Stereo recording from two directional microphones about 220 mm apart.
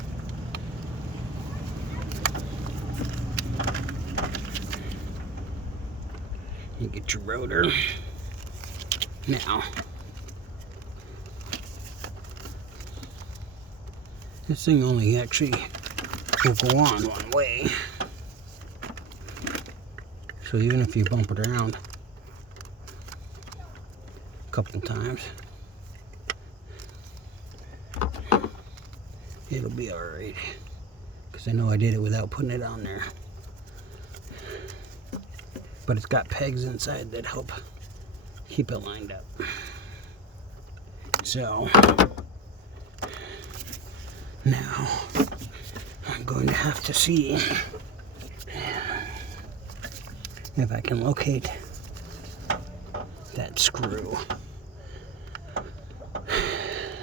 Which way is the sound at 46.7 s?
90° right.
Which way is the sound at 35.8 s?
50° right (ahead or behind).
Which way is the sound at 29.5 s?
55° right (ahead or behind).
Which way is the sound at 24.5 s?
55° right (ahead or behind).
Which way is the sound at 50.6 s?
55° right (ahead or behind).